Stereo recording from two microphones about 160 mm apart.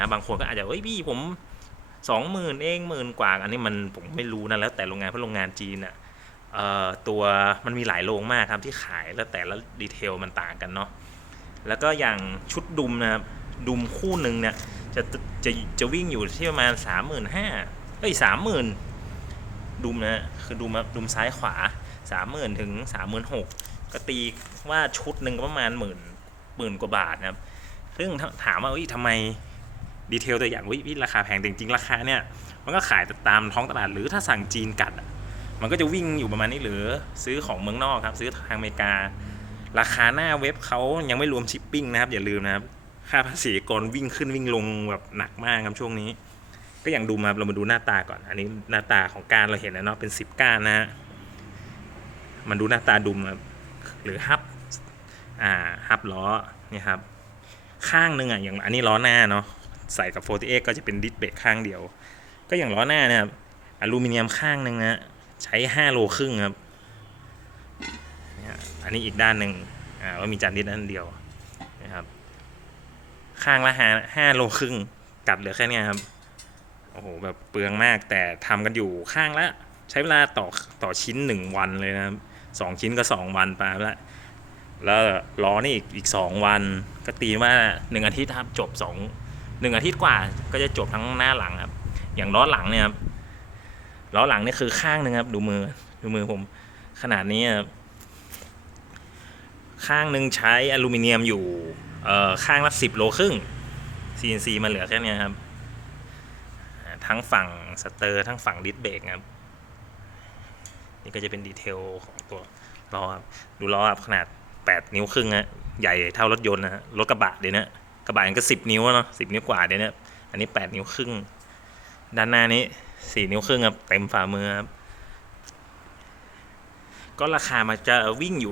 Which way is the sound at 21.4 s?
Centre (ahead or behind).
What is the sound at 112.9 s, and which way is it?
Speech, 20° left (ahead or behind).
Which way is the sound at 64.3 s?
5° right (ahead or behind).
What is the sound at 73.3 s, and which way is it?
Speech, 10° left (ahead or behind).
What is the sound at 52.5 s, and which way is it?
Speech, 5° right (ahead or behind).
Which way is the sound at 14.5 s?
15° left (ahead or behind).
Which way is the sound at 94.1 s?
5° right (ahead or behind).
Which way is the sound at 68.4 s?
Centre (ahead or behind).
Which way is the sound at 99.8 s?
Centre (ahead or behind).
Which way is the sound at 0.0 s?
Centre (ahead or behind).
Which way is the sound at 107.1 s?
10° left (ahead or behind).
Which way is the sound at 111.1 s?
25° left (ahead or behind).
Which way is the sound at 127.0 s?
Centre (ahead or behind).